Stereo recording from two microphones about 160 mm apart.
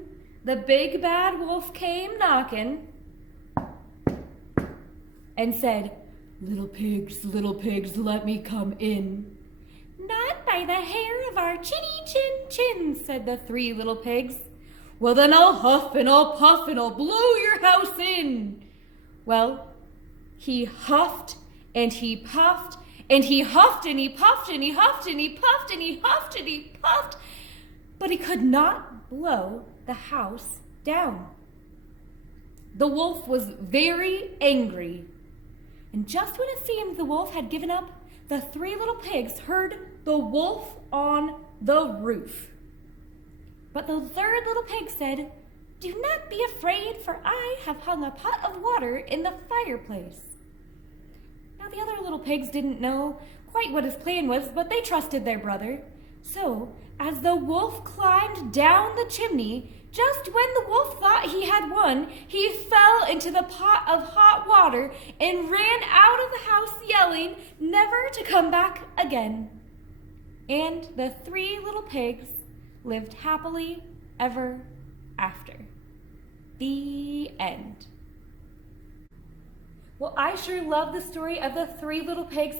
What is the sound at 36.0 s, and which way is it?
A woman's voice, 40° right (ahead or behind).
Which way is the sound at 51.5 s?
45° right (ahead or behind).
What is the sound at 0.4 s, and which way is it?
A woman's voice, 45° right (ahead or behind).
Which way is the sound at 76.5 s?
40° right (ahead or behind).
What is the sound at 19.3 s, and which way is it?
A woman's voice, 45° right (ahead or behind).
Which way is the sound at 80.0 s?
10° right (ahead or behind).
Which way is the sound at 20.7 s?
50° right (ahead or behind).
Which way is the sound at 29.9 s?
50° right (ahead or behind).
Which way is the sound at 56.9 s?
45° right (ahead or behind).